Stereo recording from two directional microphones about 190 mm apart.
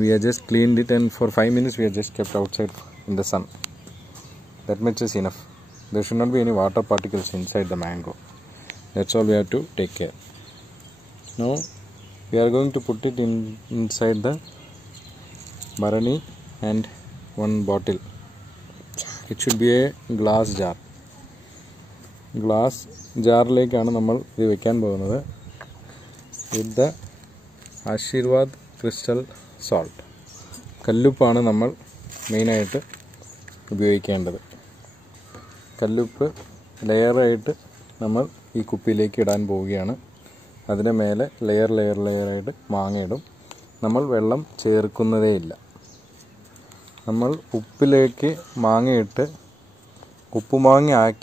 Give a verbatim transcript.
We have just cleaned it, and for five minutes we have just kept outside in the sun. That much is enough. There should not be any water particles inside the mango. That's all we have to take care. Now we are going to put it in inside the barani and one bottle. It should be a glass jar. Glass jar like with the Ashirwad crystal salt. Kalluppaanu nammal main aayittu ഉപയോഗിക്കേണ്ടത്. കല്ലുപ്പ് layer ആയിട്ട് നമ്മൾ ഈ കുപ്പിയിലേക്ക് ഇടാൻ പോവുകയാണ്. അതിന്റെ മേലെ layer layer layer ആയിട്ട് മാങ്ങ ഇടും. നമ്മൾ വെള്ളം ചേർക്കുന്നതേ ഇല്ല. നമ്മൾ ഉപ്പിലേക്ക് മാങ്ങ ഇട്ട് ഉപ്പുമാങ്ങ ആക്കി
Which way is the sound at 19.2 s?
15° left (ahead or behind).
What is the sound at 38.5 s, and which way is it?
Speech, 10° left (ahead or behind).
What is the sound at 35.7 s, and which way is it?
Speech, 25° left (ahead or behind).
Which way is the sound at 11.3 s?
30° left (ahead or behind).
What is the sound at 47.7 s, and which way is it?
Speech, 15° left (ahead or behind).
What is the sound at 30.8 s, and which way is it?
Speech, 20° left (ahead or behind).